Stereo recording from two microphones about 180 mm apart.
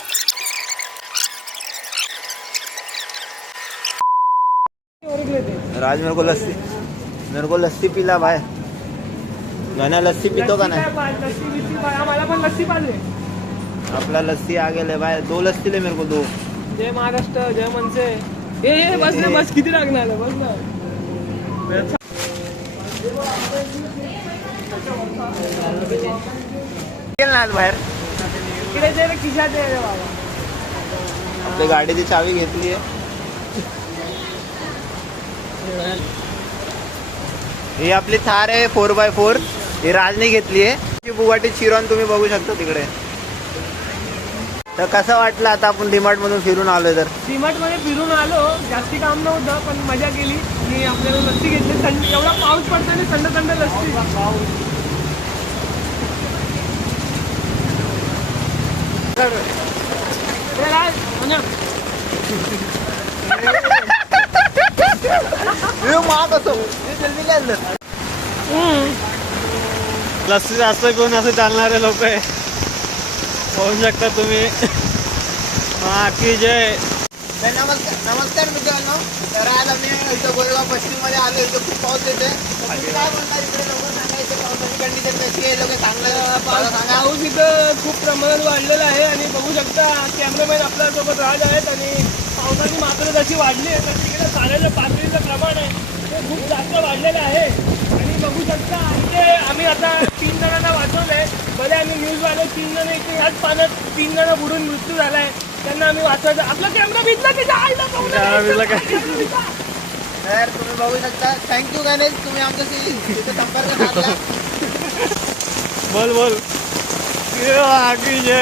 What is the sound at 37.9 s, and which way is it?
Speech, 5° left (ahead or behind).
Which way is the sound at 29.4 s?
15° left (ahead or behind).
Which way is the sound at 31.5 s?
20° left (ahead or behind).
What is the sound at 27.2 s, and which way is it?
Speech, 10° left (ahead or behind).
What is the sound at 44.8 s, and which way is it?
Speech, 20° left (ahead or behind).